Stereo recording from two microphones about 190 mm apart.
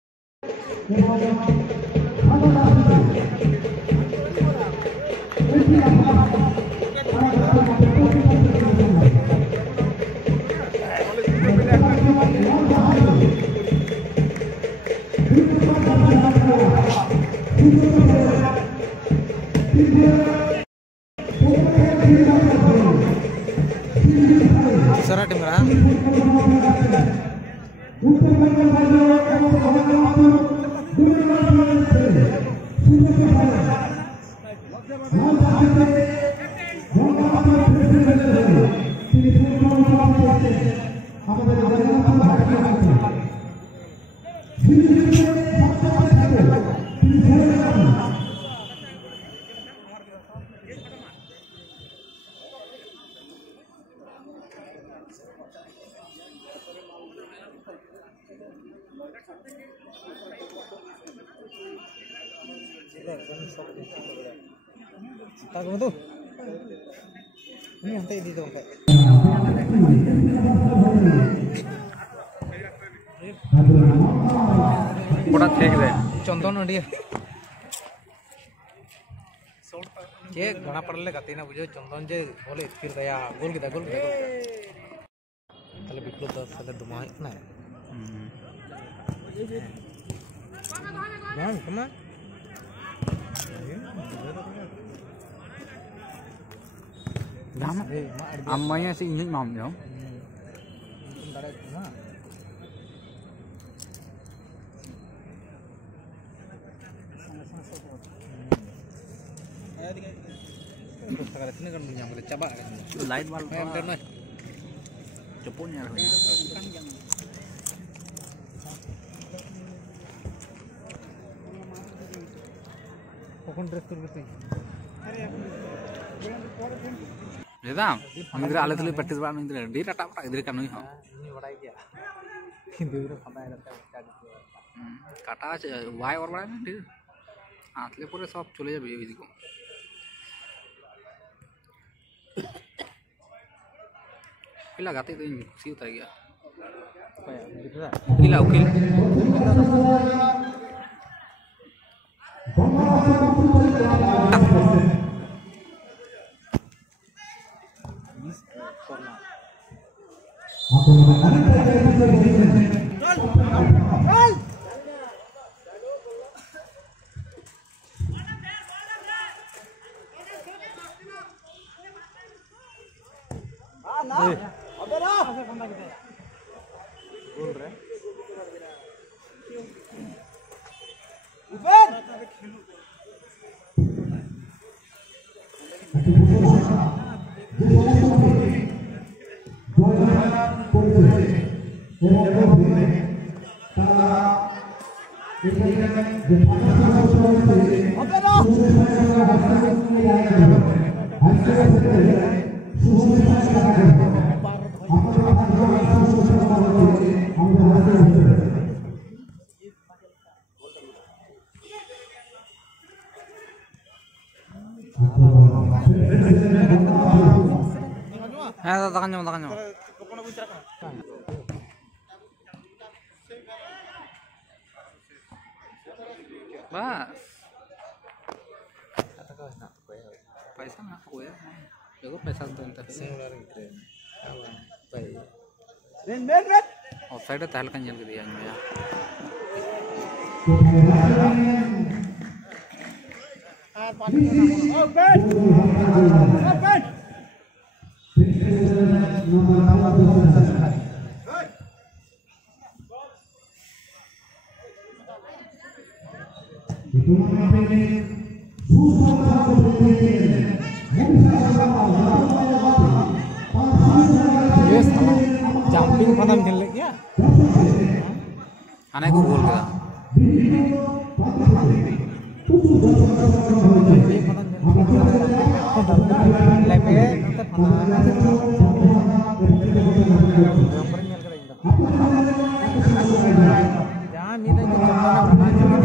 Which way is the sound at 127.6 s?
10° left (ahead or behind).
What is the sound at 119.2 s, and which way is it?
Vehicle, 40° left (ahead or behind).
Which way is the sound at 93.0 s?
5° left (ahead or behind).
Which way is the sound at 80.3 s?
40° left (ahead or behind).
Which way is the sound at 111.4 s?
55° left (ahead or behind).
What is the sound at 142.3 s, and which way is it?
Cough, 25° right (ahead or behind).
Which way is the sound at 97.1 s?
15° left (ahead or behind).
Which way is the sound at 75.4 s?
5° left (ahead or behind).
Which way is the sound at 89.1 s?
15° right (ahead or behind).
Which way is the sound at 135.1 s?
20° left (ahead or behind).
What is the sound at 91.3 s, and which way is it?
Speech, 60° left (ahead or behind).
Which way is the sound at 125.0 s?
55° left (ahead or behind).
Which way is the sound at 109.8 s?
55° left (ahead or behind).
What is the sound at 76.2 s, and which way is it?
Speech, 35° left (ahead or behind).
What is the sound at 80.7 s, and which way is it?
A man's voice, 30° left (ahead or behind).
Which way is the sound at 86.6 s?
30° left (ahead or behind).